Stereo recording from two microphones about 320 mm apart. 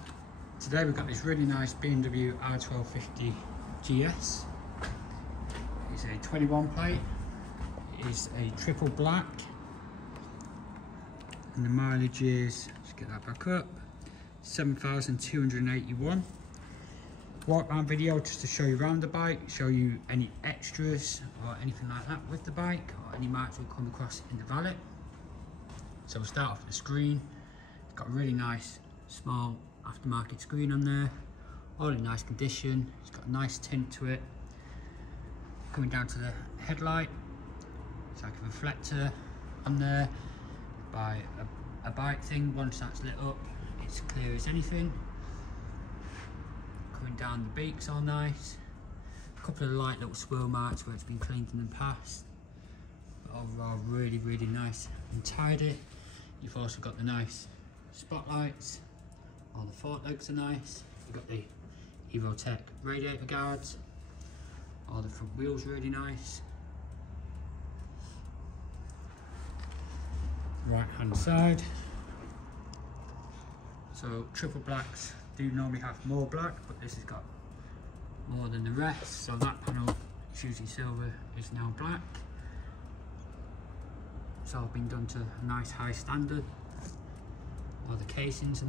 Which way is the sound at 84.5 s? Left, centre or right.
Centre.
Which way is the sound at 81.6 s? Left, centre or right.
Centre.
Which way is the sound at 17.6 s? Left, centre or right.
Centre.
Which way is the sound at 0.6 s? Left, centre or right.
Centre.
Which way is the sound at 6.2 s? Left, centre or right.
Centre.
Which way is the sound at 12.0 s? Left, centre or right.
Centre.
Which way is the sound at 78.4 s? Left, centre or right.
Centre.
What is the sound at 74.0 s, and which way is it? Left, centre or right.
Speech, centre.